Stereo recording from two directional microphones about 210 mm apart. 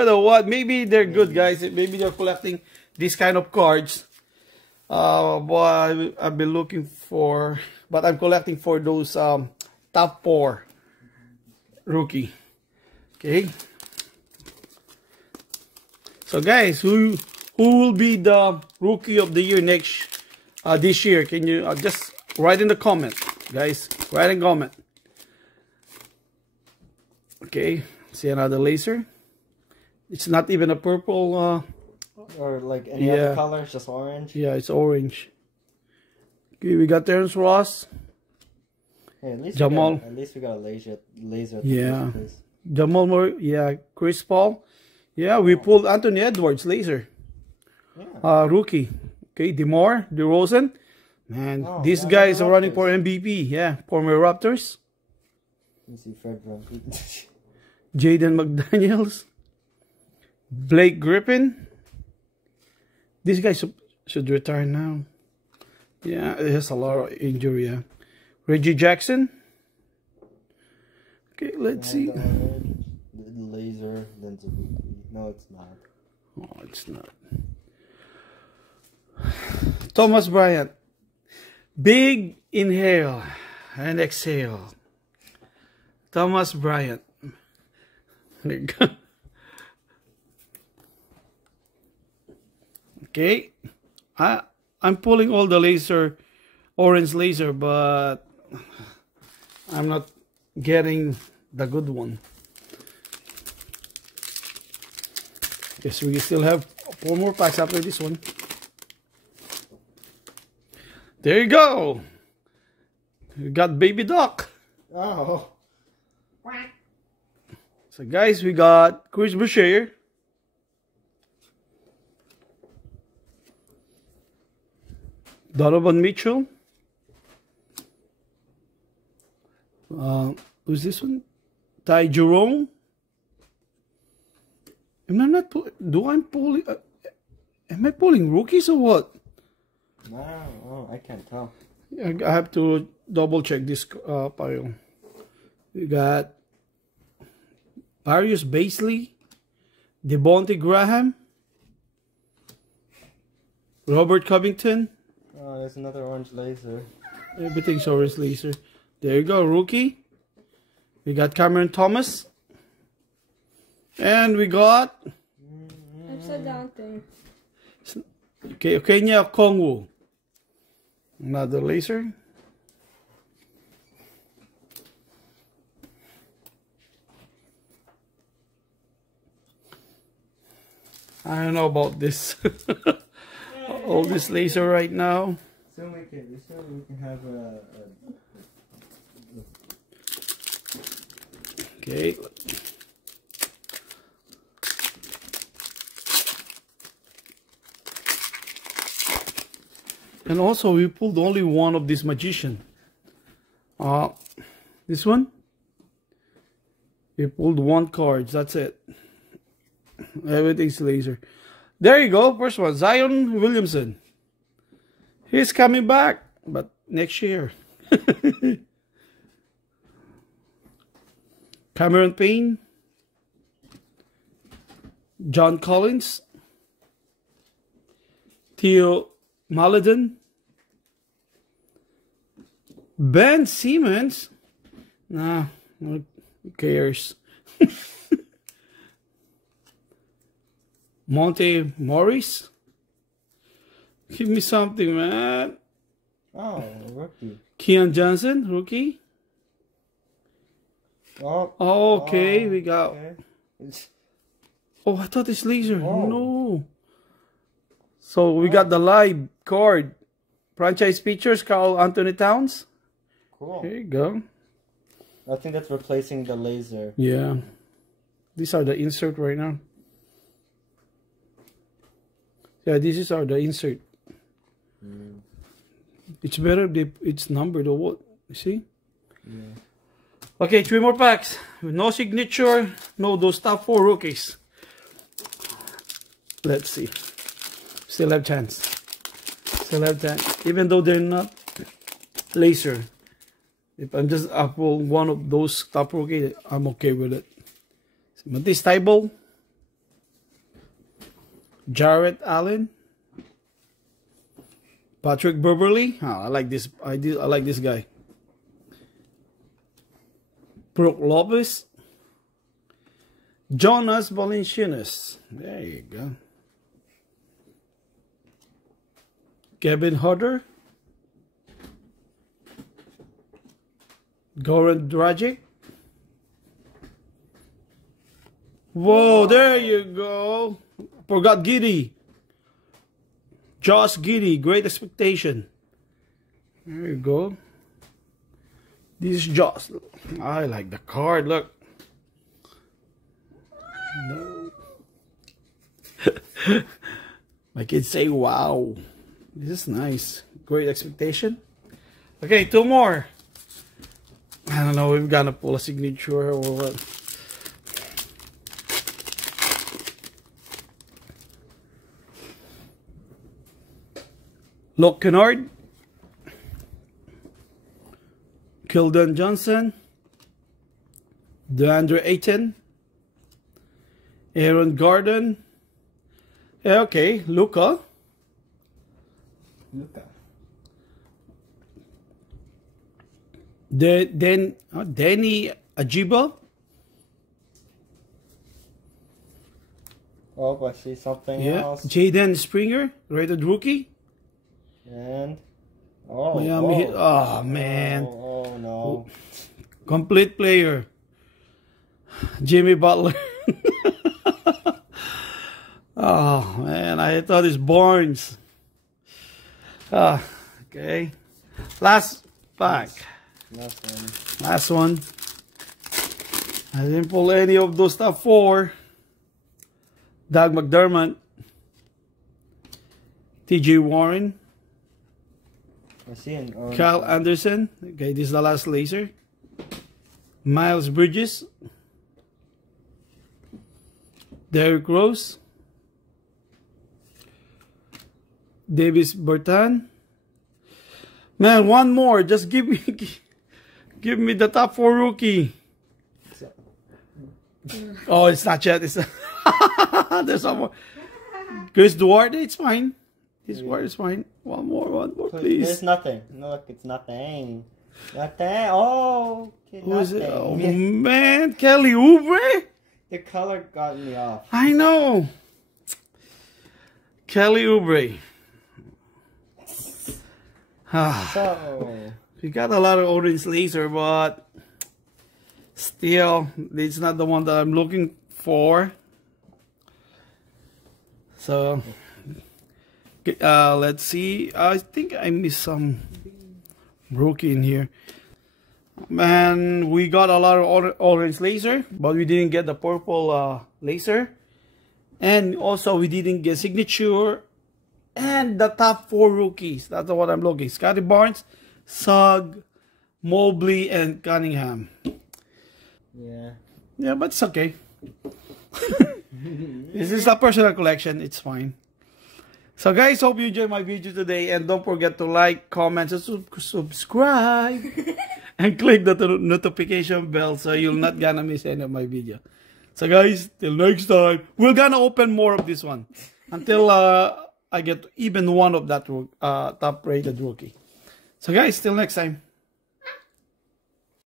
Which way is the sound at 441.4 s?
20° left (ahead or behind).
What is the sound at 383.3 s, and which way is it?
Speech, 30° left (ahead or behind).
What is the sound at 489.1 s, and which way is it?
Speech, 40° left (ahead or behind).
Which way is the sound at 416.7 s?
25° left (ahead or behind).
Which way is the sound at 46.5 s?
20° left (ahead or behind).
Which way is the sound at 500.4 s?
25° left (ahead or behind).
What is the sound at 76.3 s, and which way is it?
Speech, 10° right (ahead or behind).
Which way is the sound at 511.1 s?
35° right (ahead or behind).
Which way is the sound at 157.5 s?
30° right (ahead or behind).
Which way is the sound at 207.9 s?
30° left (ahead or behind).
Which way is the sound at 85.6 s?
Centre (ahead or behind).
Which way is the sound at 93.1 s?
30° right (ahead or behind).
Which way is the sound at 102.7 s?
5° right (ahead or behind).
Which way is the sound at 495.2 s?
25° left (ahead or behind).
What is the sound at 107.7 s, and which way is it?
Speech, 5° right (ahead or behind).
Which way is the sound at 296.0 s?
15° left (ahead or behind).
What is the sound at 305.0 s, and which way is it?
Speech, 30° left (ahead or behind).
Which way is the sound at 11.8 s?
15° right (ahead or behind).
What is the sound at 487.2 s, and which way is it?
Speech, 45° left (ahead or behind).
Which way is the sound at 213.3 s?
15° left (ahead or behind).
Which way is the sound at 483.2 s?
40° left (ahead or behind).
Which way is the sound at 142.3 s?
20° right (ahead or behind).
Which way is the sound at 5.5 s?
Centre (ahead or behind).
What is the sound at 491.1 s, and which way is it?
Speech, 15° left (ahead or behind).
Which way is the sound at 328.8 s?
35° left (ahead or behind).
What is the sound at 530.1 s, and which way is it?
Speech, 25° left (ahead or behind).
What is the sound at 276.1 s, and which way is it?
Speech, 30° left (ahead or behind).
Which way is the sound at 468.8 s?
15° left (ahead or behind).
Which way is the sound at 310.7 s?
30° left (ahead or behind).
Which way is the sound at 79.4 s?
20° left (ahead or behind).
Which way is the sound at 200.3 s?
15° right (ahead or behind).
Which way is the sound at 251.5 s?
30° left (ahead or behind).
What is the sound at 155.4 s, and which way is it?
Speech, 35° left (ahead or behind).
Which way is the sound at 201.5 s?
20° right (ahead or behind).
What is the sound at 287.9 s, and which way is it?
Speech, 20° right (ahead or behind).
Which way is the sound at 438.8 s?
35° left (ahead or behind).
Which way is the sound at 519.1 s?
25° right (ahead or behind).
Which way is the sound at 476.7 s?
15° left (ahead or behind).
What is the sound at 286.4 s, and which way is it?
Speech, 15° left (ahead or behind).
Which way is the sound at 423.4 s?
35° left (ahead or behind).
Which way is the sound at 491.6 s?
30° left (ahead or behind).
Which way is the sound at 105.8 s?
30° right (ahead or behind).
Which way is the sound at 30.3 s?
10° left (ahead or behind).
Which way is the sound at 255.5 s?
30° left (ahead or behind).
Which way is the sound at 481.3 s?
30° right (ahead or behind).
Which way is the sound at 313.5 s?
20° left (ahead or behind).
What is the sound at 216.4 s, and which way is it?
Speech, 25° left (ahead or behind).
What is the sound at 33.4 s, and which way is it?
Speech, 35° left (ahead or behind).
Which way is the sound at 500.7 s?
40° left (ahead or behind).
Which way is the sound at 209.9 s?
15° left (ahead or behind).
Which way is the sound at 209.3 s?
30° left (ahead or behind).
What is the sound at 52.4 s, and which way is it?
Speech, 20° left (ahead or behind).